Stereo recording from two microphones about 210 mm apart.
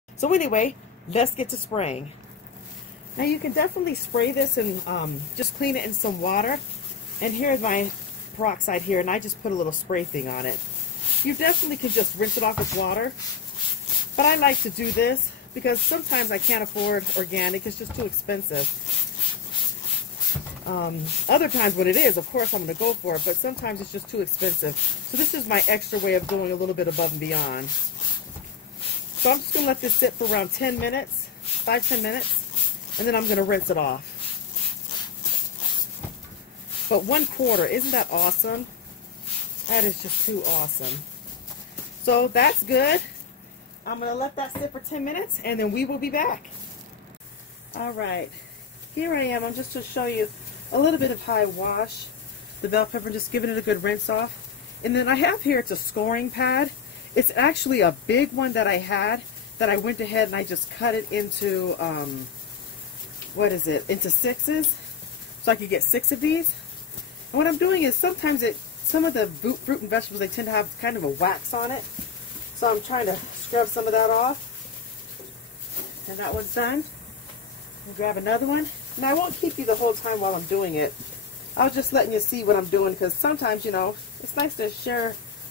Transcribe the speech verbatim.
So anyway, let's get to spraying. Now you can definitely spray this and um, just clean it in some water. And here's my peroxide here, and I just put a little spray thing on it. You definitely can just rinse it off with water. But I like to do this because sometimes I can't afford organic. It's just too expensive. Um, other times when it is, of course, I'm going to go for it, but sometimes it's just too expensive. So this is my extra way of going a little bit above and beyond. So I'm just going to let this sit for around ten minutes, five, ten minutes, and then I'm going to rinse it off. But one quarter, isn't that awesome? That is just too awesome. So that's good. I'm going to let that sit for ten minutes, and then we will be back. All right. Here I am. I'm just to show you a little bit of how I wash the bell pepper, just giving it a good rinse off. And then I have here, it's a scoring pad. It's actually a big one that I had that I went ahead and I just cut it into, um, what is it, into sixes. So I could get six of these. And what I'm doing is sometimes it, some of the fruit and vegetables, they tend to have kind of a wax on it. So I'm trying to scrub some of that off. And that one's done. I'll grab another one. And I won't keep you the whole time while I'm doing it. I was just letting you see what I'm doing because sometimes, you know, it's nice to share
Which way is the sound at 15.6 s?
50° left (ahead or behind).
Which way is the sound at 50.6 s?
55° left (ahead or behind).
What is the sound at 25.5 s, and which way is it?
Speech, 50° left (ahead or behind).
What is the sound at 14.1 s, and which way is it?
A woman's voice, 50° left (ahead or behind).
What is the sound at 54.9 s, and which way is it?
Speech, 55° left (ahead or behind).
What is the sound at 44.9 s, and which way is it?
A woman's voice, 40° left (ahead or behind).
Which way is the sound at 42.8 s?
55° left (ahead or behind).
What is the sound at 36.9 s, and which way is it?
Speech, 50° left (ahead or behind).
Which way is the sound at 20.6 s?
55° left (ahead or behind).